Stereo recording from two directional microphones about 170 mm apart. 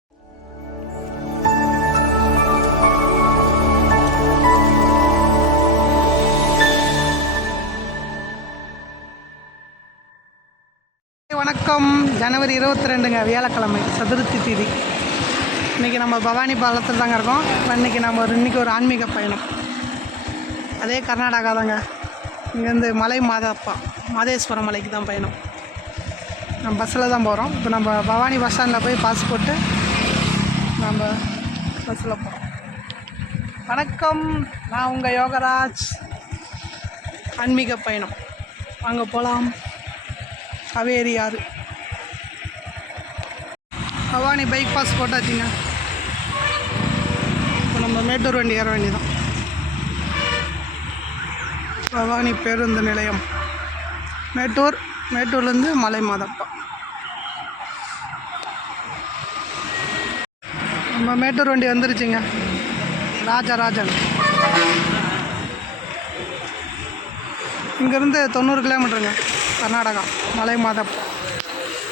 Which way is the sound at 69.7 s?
25° left (ahead or behind).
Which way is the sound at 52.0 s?
10° left (ahead or behind).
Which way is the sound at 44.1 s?
25° left (ahead or behind).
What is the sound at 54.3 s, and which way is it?
A man's voice, 5° left (ahead or behind).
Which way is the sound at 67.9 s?
Centre (ahead or behind).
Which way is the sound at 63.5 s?
20° left (ahead or behind).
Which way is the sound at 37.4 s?
20° left (ahead or behind).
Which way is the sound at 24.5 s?
25° left (ahead or behind).